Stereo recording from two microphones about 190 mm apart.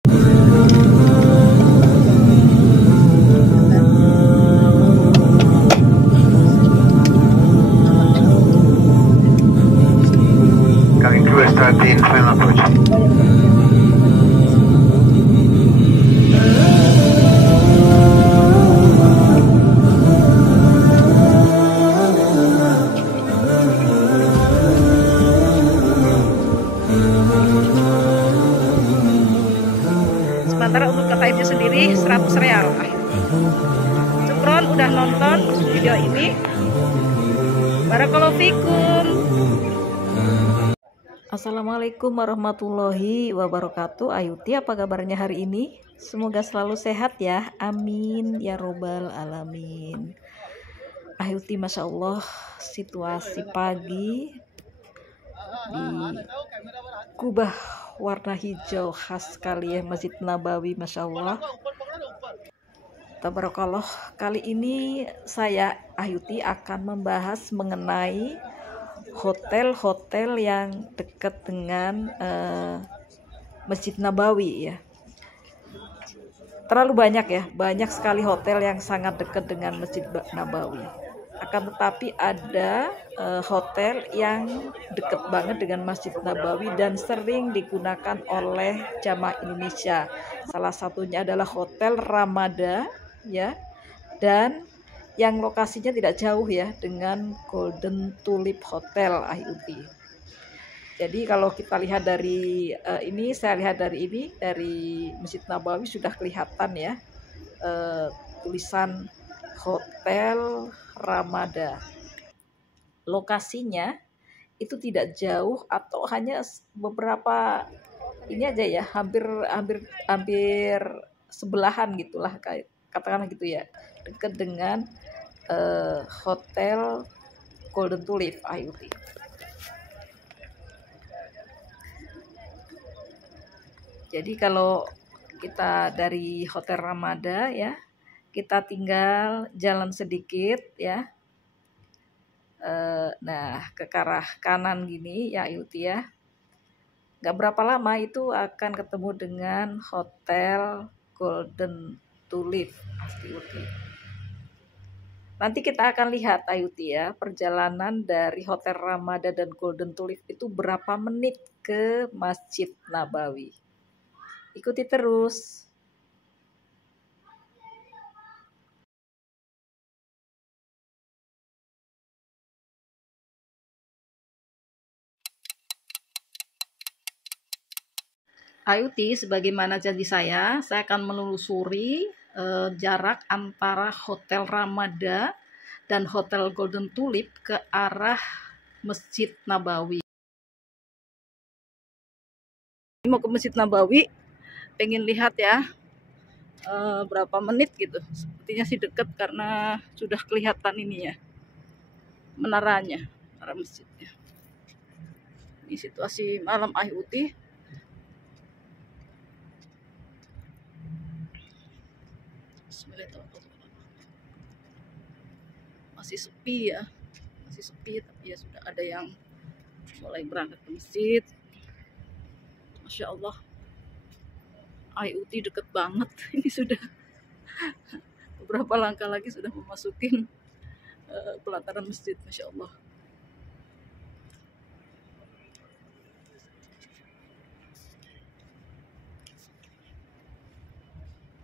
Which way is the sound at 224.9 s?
5° left (ahead or behind).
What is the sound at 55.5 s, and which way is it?
Speech, 30° right (ahead or behind).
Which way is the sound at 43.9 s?
15° left (ahead or behind).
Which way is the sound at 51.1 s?
15° left (ahead or behind).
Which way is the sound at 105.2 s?
15° left (ahead or behind).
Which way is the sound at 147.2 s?
15° left (ahead or behind).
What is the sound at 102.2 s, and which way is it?
Speech, 50° left (ahead or behind).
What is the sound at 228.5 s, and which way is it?
Speech, 10° right (ahead or behind).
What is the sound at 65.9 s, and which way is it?
A woman's voice, 15° left (ahead or behind).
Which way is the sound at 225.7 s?
5° right (ahead or behind).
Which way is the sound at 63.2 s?
15° left (ahead or behind).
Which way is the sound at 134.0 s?
15° left (ahead or behind).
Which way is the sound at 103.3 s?
15° left (ahead or behind).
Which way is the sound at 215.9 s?
15° right (ahead or behind).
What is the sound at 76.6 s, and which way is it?
A woman's voice, 10° left (ahead or behind).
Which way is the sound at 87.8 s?
15° left (ahead or behind).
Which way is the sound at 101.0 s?
15° left (ahead or behind).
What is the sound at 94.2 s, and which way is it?
Speech, 15° left (ahead or behind).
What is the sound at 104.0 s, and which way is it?
Speech, 50° left (ahead or behind).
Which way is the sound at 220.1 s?
5° right (ahead or behind).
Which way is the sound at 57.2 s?
10° left (ahead or behind).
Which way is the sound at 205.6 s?
20° right (ahead or behind).